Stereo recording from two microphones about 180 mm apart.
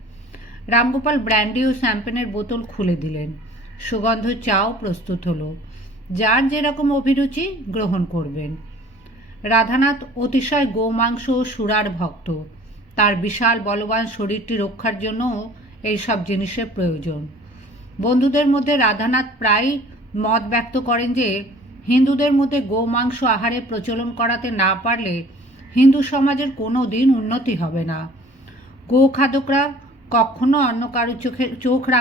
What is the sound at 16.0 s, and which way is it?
A woman's voice, 45° left (ahead or behind).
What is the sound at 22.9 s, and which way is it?
A woman's voice, 45° left (ahead or behind).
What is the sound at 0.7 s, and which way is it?
Speech, 45° left (ahead or behind).